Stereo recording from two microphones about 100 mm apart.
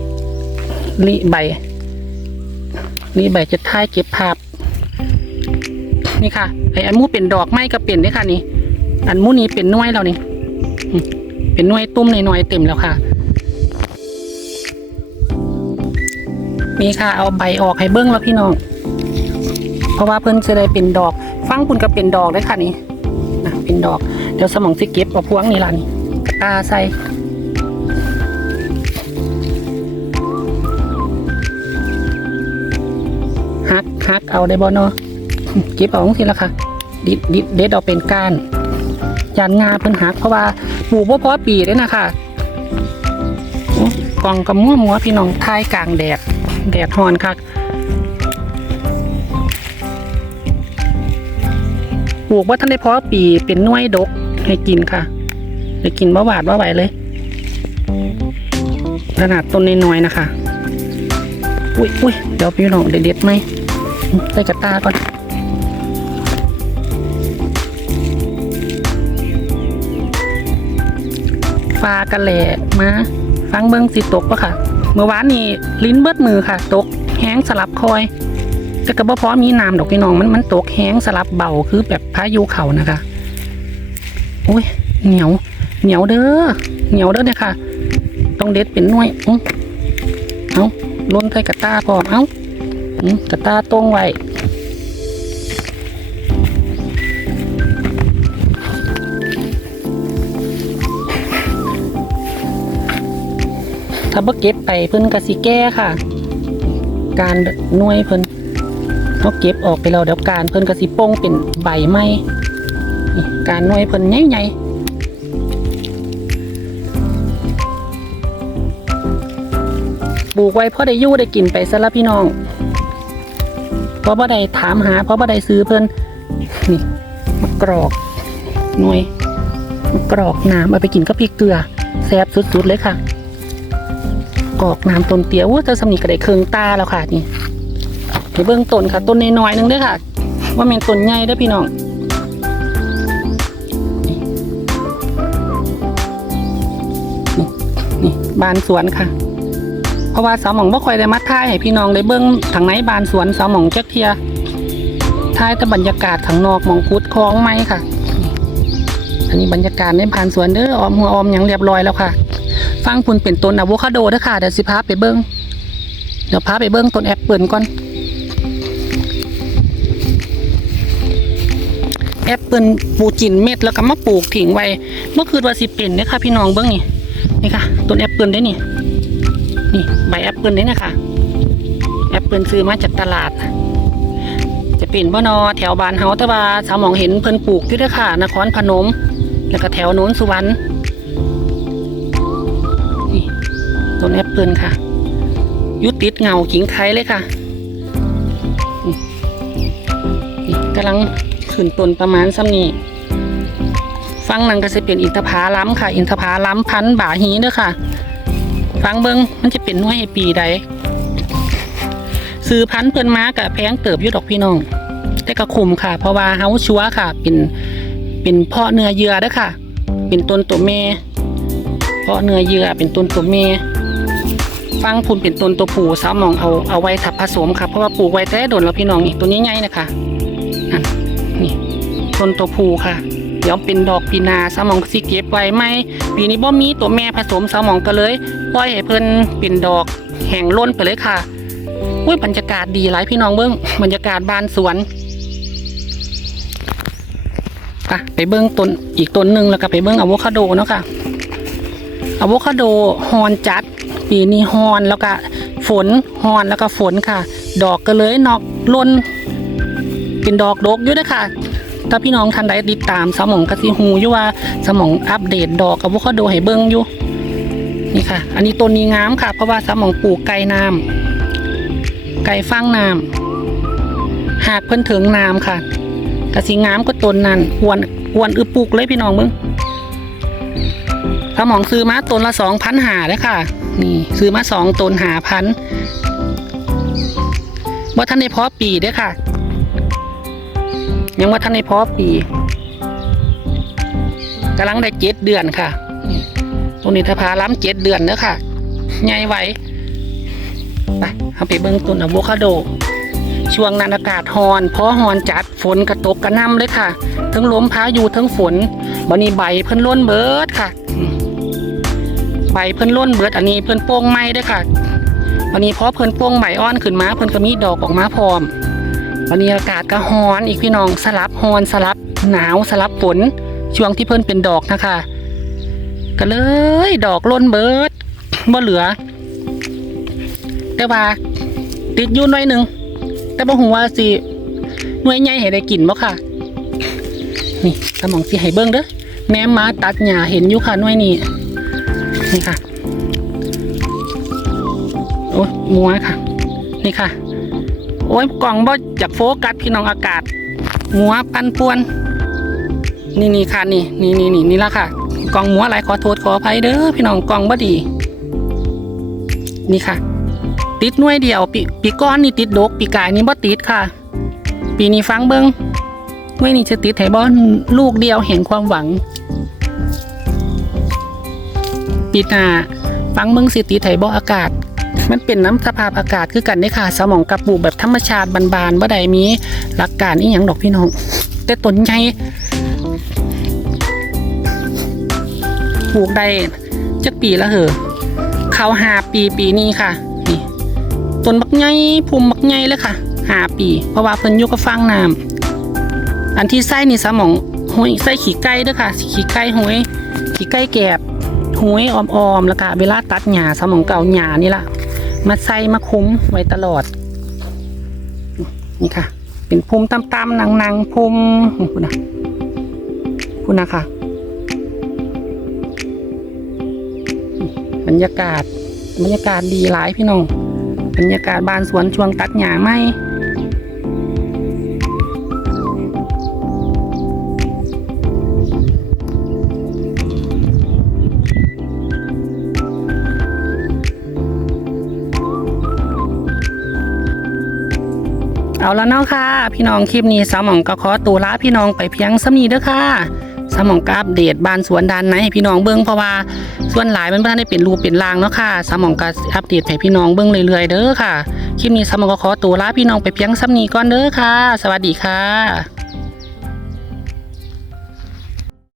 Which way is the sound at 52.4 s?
25° right (ahead or behind).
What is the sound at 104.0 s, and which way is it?
Speech, 55° right (ahead or behind).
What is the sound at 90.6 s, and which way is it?
Speech, 35° right (ahead or behind).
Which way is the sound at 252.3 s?
30° right (ahead or behind).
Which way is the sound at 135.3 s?
25° right (ahead or behind).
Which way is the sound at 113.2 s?
40° right (ahead or behind).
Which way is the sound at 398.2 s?
20° right (ahead or behind).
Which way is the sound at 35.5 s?
40° right (ahead or behind).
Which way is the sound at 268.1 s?
30° right (ahead or behind).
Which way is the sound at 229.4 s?
25° right (ahead or behind).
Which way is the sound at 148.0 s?
25° right (ahead or behind).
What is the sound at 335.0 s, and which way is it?
Speech, 50° right (ahead or behind).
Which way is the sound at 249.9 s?
25° right (ahead or behind).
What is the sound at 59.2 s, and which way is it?
Speech, 10° right (ahead or behind).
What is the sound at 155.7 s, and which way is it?
Speech, 20° right (ahead or behind).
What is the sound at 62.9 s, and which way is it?
Speech, 25° right (ahead or behind).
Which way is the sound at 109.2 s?
50° right (ahead or behind).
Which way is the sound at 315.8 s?
25° right (ahead or behind).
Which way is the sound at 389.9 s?
Centre (ahead or behind).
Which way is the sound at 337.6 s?
45° right (ahead or behind).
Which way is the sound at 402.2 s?
55° right (ahead or behind).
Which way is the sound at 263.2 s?
25° right (ahead or behind).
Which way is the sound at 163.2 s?
35° right (ahead or behind).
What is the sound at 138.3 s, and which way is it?
Speech, 25° right (ahead or behind).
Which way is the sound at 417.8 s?
40° right (ahead or behind).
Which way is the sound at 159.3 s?
35° right (ahead or behind).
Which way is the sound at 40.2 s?
30° right (ahead or behind).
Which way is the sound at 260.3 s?
35° right (ahead or behind).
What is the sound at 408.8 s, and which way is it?
Speech, 30° right (ahead or behind).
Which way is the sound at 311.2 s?
Centre (ahead or behind).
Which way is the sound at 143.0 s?
Centre (ahead or behind).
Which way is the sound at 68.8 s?
Centre (ahead or behind).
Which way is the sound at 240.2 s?
25° right (ahead or behind).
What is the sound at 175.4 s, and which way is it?
Speech, 20° right (ahead or behind).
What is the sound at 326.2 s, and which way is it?
Speech, 30° right (ahead or behind).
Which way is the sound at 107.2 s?
40° right (ahead or behind).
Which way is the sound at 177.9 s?
10° right (ahead or behind).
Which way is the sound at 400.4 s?
40° right (ahead or behind).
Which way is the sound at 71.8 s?
35° right (ahead or behind).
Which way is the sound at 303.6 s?
30° right (ahead or behind).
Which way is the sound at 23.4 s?
35° right (ahead or behind).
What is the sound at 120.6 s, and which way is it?
Speech, 40° right (ahead or behind).